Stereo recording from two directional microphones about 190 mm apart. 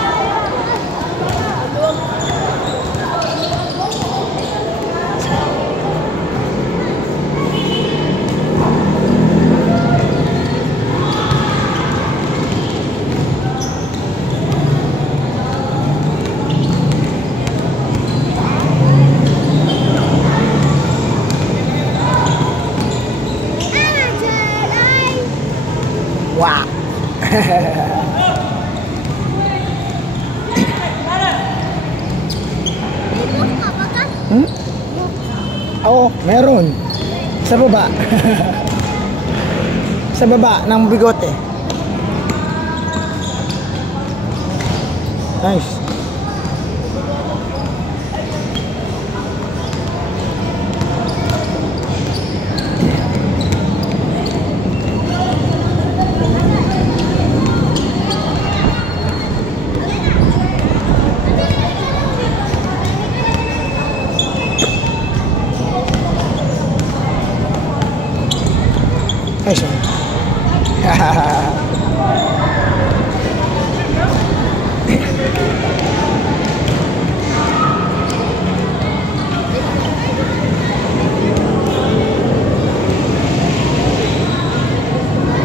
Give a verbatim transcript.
Wow. Hmm? Oo, meron. Sa baba. Sa baba ng bigote. Nice. Nice one.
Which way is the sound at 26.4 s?
15° right (ahead or behind).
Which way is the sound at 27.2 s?
10° right (ahead or behind).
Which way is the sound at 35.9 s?
40° right (ahead or behind).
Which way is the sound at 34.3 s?
30° right (ahead or behind).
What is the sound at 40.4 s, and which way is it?
Speech, 35° right (ahead or behind).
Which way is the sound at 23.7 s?
45° right (ahead or behind).